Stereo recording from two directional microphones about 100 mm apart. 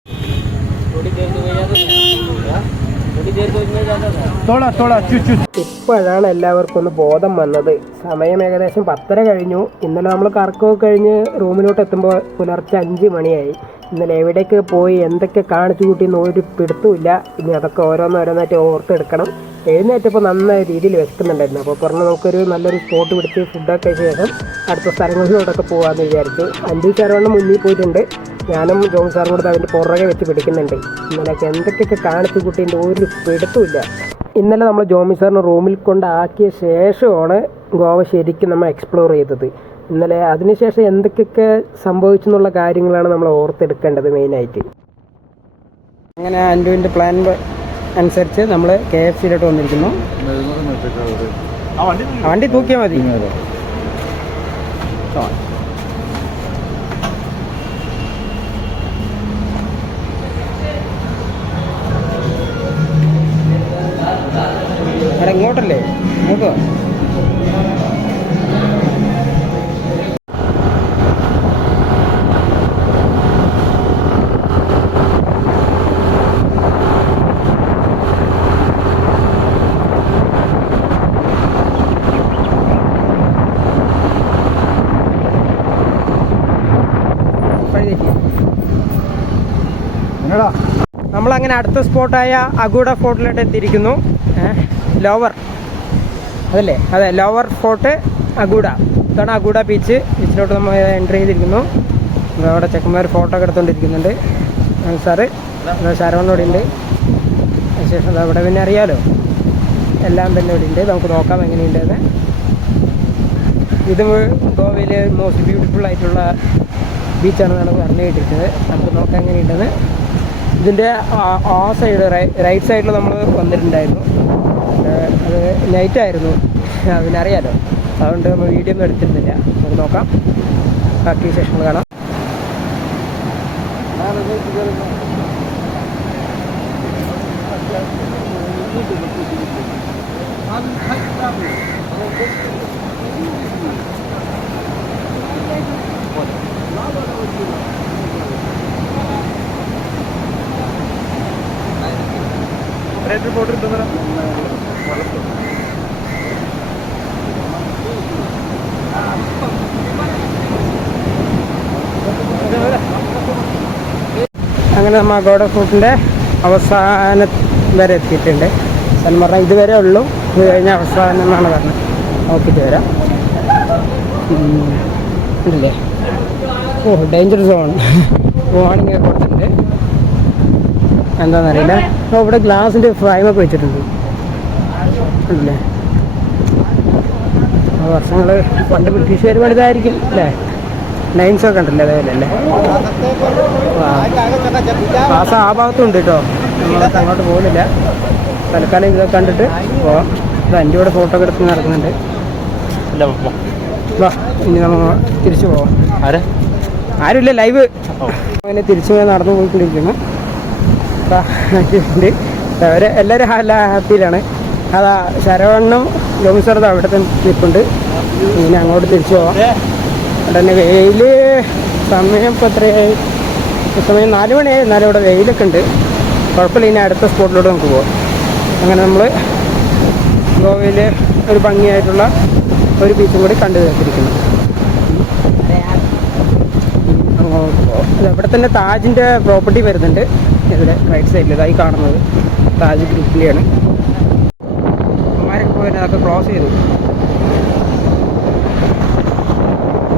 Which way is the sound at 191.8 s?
15° right (ahead or behind).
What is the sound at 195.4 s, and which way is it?
Speech, 30° right (ahead or behind).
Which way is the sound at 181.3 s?
35° left (ahead or behind).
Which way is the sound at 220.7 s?
30° left (ahead or behind).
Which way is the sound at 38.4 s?
5° right (ahead or behind).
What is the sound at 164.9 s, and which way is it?
Speech, 30° left (ahead or behind).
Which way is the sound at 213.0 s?
20° left (ahead or behind).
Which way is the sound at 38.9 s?
15° right (ahead or behind).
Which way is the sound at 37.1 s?
5° right (ahead or behind).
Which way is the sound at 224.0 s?
45° left (ahead or behind).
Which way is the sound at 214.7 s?
35° left (ahead or behind).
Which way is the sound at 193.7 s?
15° right (ahead or behind).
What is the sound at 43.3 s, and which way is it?
Speech, 20° right (ahead or behind).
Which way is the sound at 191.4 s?
30° right (ahead or behind).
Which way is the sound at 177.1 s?
60° left (ahead or behind).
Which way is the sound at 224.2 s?
35° left (ahead or behind).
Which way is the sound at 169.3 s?
35° left (ahead or behind).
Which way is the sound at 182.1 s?
40° left (ahead or behind).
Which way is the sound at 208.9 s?
35° left (ahead or behind).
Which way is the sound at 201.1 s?
10° right (ahead or behind).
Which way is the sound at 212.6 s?
5° left (ahead or behind).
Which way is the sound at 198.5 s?
25° right (ahead or behind).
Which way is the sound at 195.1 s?
20° right (ahead or behind).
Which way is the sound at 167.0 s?
25° left (ahead or behind).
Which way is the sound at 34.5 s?
15° right (ahead or behind).